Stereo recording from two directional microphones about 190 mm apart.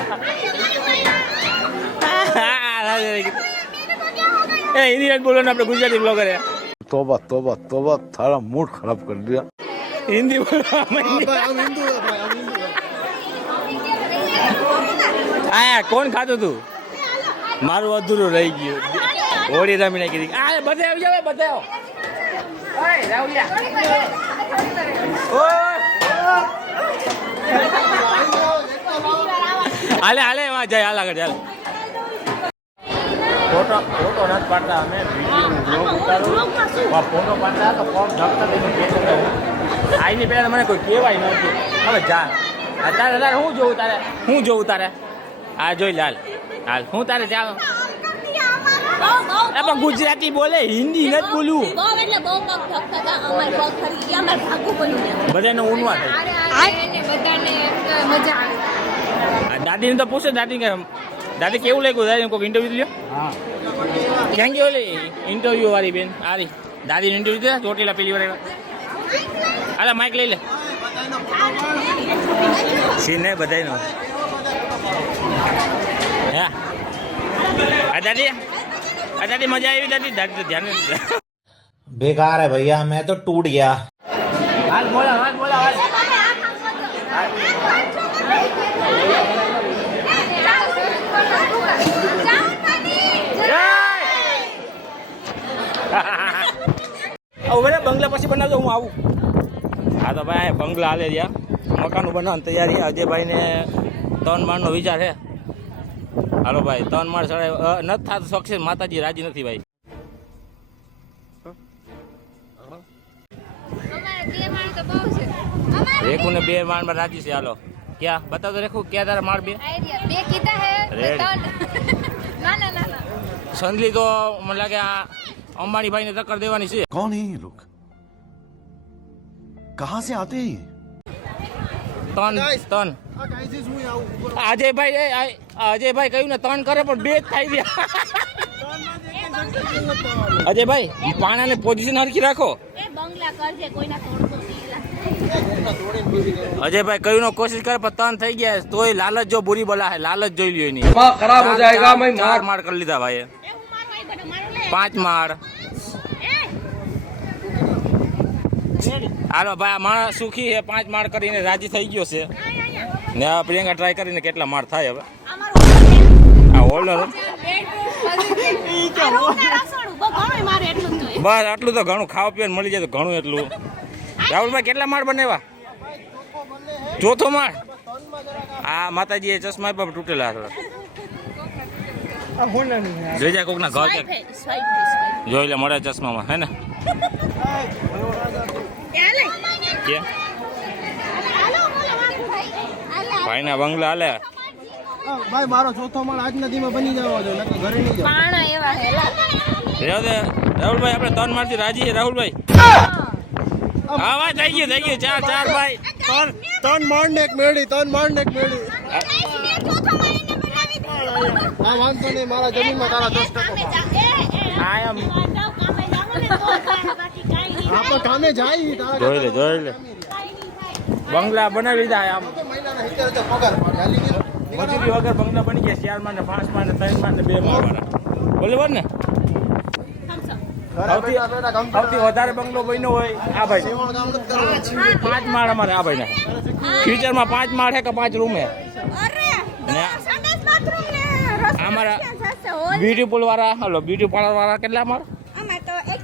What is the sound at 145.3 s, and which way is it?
Speech, 30° right (ahead or behind).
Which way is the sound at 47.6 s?
10° left (ahead or behind).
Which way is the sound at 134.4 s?
15° right (ahead or behind).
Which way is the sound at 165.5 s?
Centre (ahead or behind).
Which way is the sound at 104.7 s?
10° right (ahead or behind).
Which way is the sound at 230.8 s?
25° right (ahead or behind).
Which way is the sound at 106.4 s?
15° right (ahead or behind).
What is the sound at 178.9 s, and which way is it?
A man's voice, 15° right (ahead or behind).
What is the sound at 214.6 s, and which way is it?
A man's voice, 15° right (ahead or behind).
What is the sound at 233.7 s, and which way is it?
A man's voice, 25° left (ahead or behind).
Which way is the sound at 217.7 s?
65° left (ahead or behind).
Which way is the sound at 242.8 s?
40° right (ahead or behind).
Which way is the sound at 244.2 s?
65° right (ahead or behind).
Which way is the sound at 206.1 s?
40° right (ahead or behind).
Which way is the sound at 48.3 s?
10° left (ahead or behind).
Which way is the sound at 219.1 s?
15° left (ahead or behind).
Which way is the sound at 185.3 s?
25° right (ahead or behind).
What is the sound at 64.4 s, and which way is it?
Speech, 15° right (ahead or behind).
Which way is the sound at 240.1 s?
20° right (ahead or behind).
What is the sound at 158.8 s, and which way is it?
Speech, 15° right (ahead or behind).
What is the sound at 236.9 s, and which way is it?
Speech, centre (ahead or behind).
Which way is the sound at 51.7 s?
25° right (ahead or behind).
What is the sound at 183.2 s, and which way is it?
Speech, 20° right (ahead or behind).